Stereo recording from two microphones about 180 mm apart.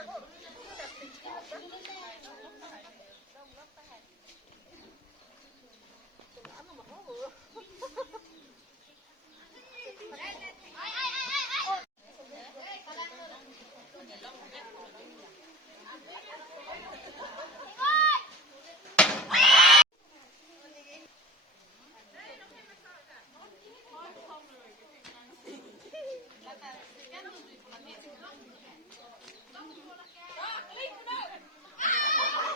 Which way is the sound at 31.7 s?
45° left (ahead or behind).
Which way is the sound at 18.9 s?
5° left (ahead or behind).